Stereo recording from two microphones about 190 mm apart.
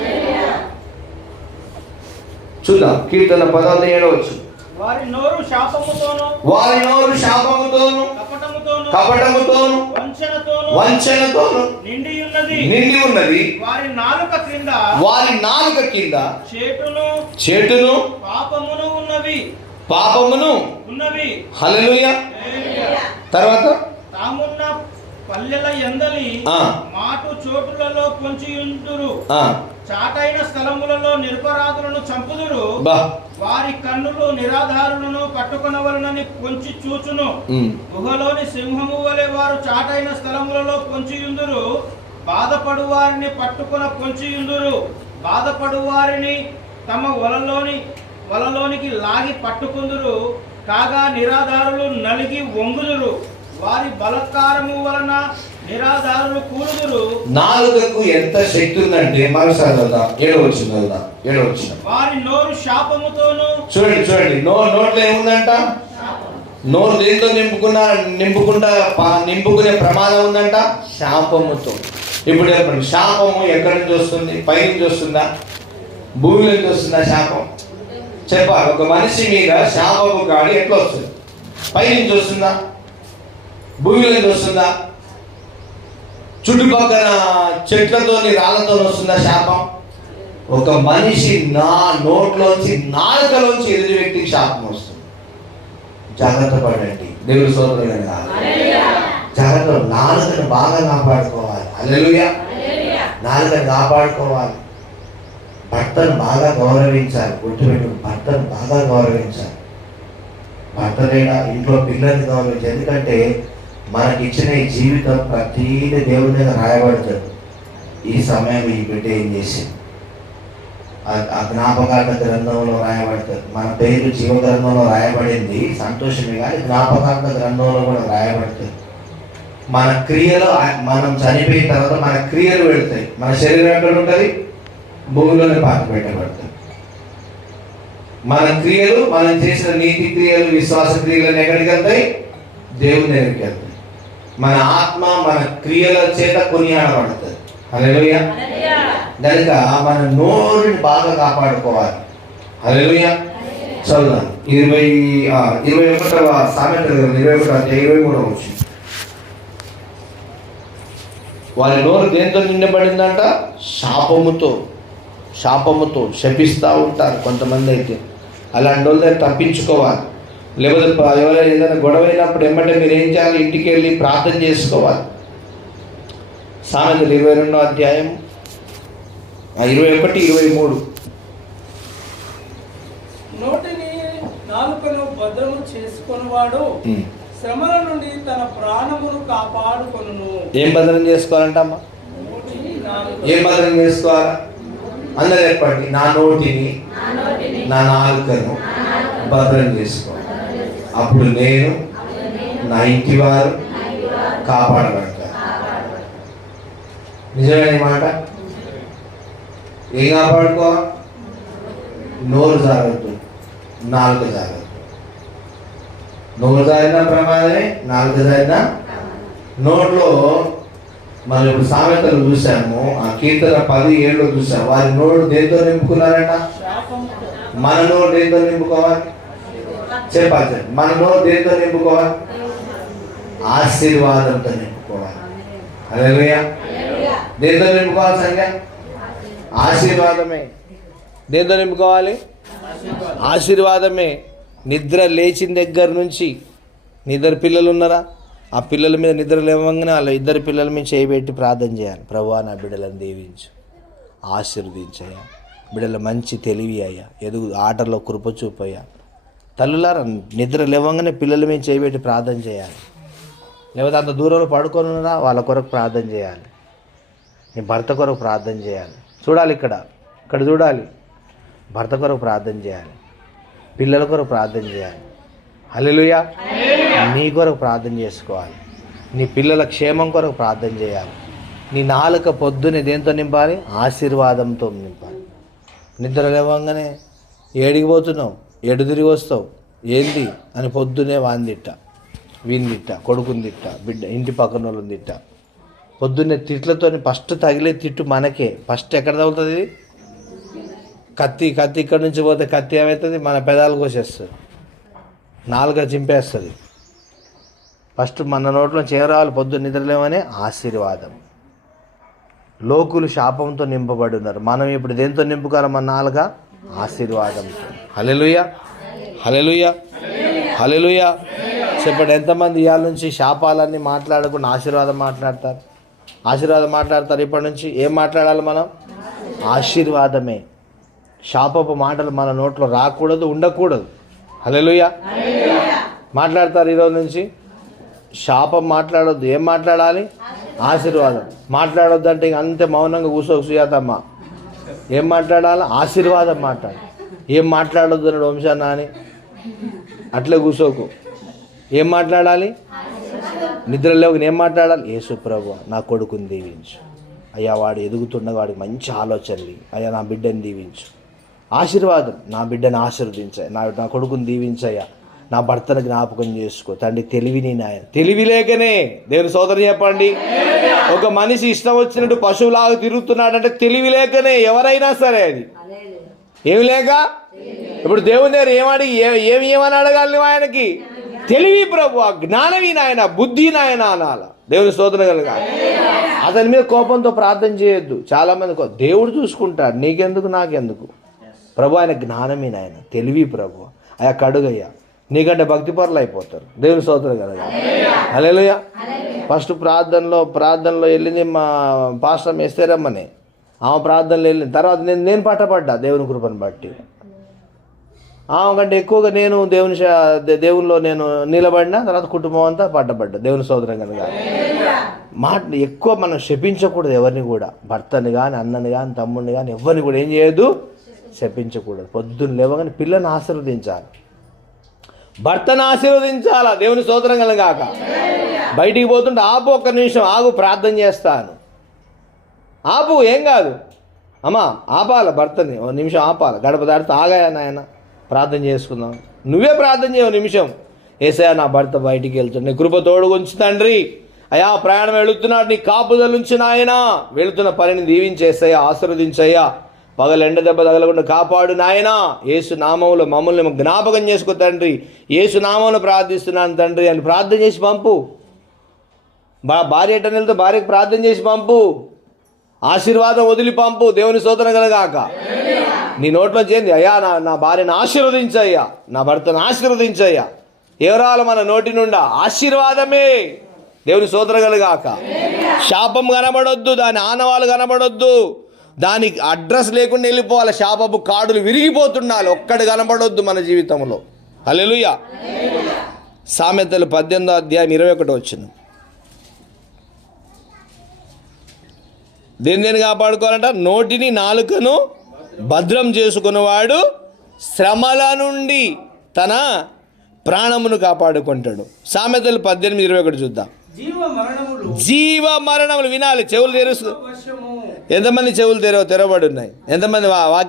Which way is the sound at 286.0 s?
25° left (ahead or behind).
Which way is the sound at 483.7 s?
35° left (ahead or behind).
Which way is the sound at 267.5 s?
15° left (ahead or behind).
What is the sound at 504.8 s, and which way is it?
A man's voice, 30° left (ahead or behind).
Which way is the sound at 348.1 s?
30° left (ahead or behind).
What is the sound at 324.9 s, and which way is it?
A man's voice, 35° left (ahead or behind).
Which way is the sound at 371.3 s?
35° left (ahead or behind).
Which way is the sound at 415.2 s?
35° left (ahead or behind).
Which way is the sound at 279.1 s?
20° left (ahead or behind).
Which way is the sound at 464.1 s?
30° left (ahead or behind).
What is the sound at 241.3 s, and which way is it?
A man's voice, 30° left (ahead or behind).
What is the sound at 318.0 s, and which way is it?
A man's voice, 30° left (ahead or behind).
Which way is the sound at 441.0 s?
35° left (ahead or behind).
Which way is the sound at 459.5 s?
35° left (ahead or behind).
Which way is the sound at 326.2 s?
25° left (ahead or behind).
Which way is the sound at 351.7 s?
30° left (ahead or behind).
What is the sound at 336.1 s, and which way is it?
A man's voice, 30° left (ahead or behind).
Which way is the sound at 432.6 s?
30° left (ahead or behind).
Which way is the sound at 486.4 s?
30° left (ahead or behind).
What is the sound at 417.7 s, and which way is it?
A man's voice, 25° left (ahead or behind).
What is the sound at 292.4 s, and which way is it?
A man's voice, 20° left (ahead or behind).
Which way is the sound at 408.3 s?
30° left (ahead or behind).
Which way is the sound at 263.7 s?
30° left (ahead or behind).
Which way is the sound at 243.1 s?
30° left (ahead or behind).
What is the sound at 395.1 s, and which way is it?
A man's voice, 35° left (ahead or behind).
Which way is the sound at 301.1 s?
35° left (ahead or behind).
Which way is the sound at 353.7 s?
30° left (ahead or behind).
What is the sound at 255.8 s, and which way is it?
A man's voice, 30° left (ahead or behind).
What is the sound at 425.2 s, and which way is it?
A man's voice, 25° left (ahead or behind).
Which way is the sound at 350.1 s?
35° left (ahead or behind).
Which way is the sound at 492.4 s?
30° left (ahead or behind).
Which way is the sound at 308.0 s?
15° left (ahead or behind).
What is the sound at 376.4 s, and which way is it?
A man's voice, 30° left (ahead or behind).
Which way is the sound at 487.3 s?
30° left (ahead or behind).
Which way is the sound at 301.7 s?
35° left (ahead or behind).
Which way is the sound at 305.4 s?
30° left (ahead or behind).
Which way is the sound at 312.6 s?
20° left (ahead or behind).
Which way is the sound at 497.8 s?
20° left (ahead or behind).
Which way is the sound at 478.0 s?
25° left (ahead or behind).